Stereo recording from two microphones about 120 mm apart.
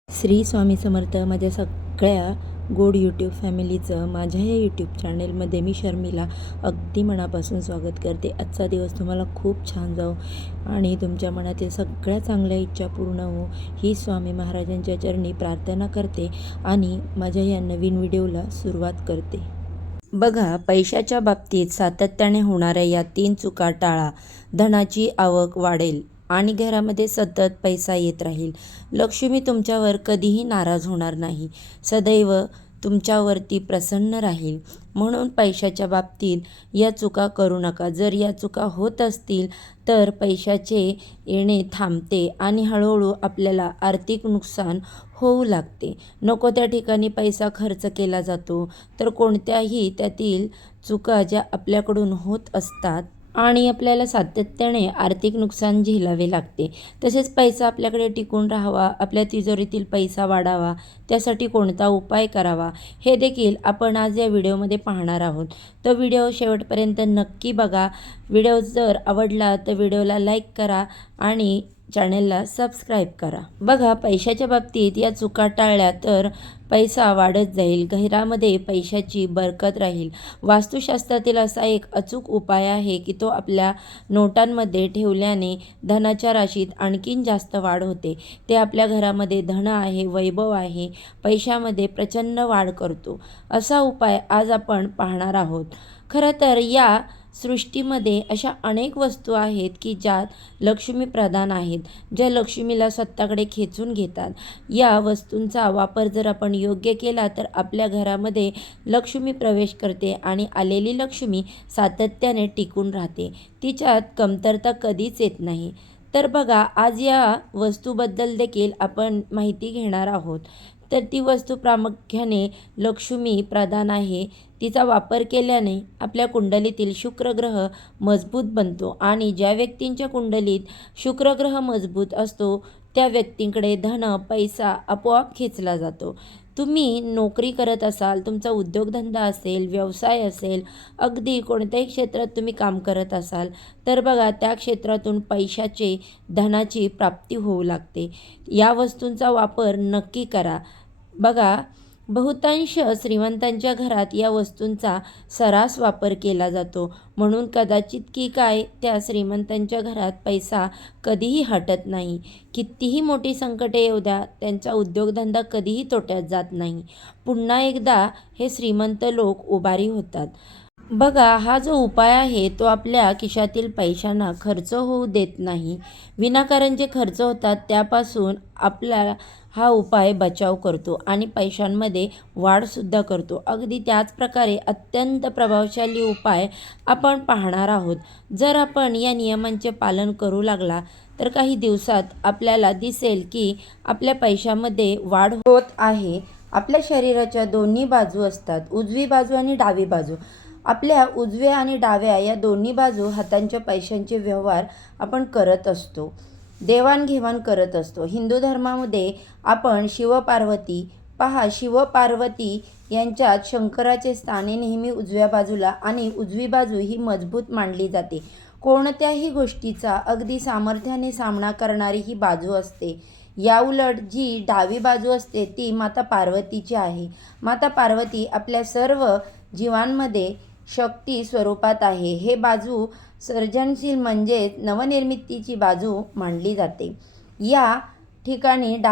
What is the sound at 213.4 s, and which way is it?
A woman's voice, 35° left (ahead or behind).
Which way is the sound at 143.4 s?
45° left (ahead or behind).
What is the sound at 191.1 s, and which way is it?
A woman's voice, 45° left (ahead or behind).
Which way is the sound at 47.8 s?
40° left (ahead or behind).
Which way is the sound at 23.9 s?
30° left (ahead or behind).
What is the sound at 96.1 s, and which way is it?
A woman's voice, 45° left (ahead or behind).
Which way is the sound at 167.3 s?
45° left (ahead or behind).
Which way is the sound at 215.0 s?
35° left (ahead or behind).